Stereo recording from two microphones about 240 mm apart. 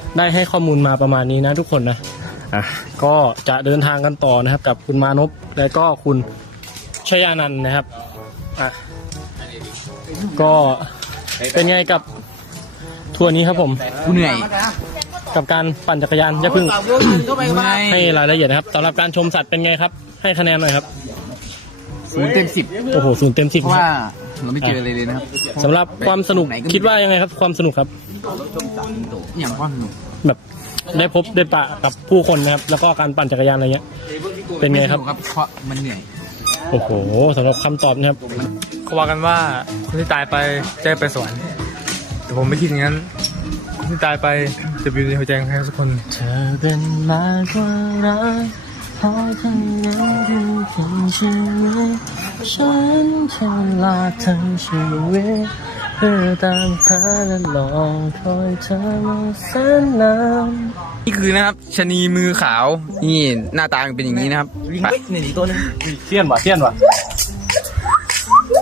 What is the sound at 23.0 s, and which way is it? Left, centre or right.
Speech, left.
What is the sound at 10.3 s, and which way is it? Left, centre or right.
A man's voice, centre.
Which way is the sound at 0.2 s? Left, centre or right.
Centre.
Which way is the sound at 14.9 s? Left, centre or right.
Left.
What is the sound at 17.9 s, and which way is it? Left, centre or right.
A man's voice, left.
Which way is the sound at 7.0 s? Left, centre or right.
Left.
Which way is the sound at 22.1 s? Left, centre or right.
Centre.